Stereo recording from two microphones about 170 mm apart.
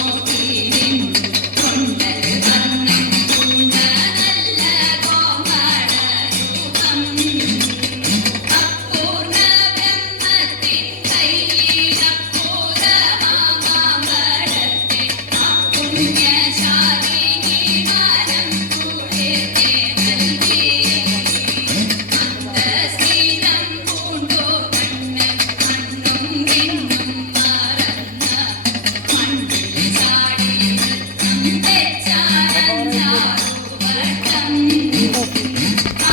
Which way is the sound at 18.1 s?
50° right (ahead or behind).